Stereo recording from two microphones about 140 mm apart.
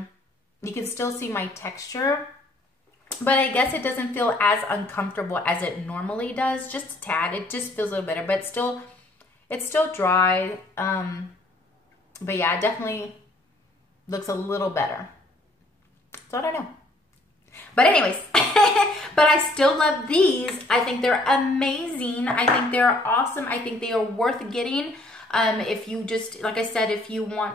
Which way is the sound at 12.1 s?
20° left (ahead or behind).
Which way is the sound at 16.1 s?
20° left (ahead or behind).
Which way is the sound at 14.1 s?
25° left (ahead or behind).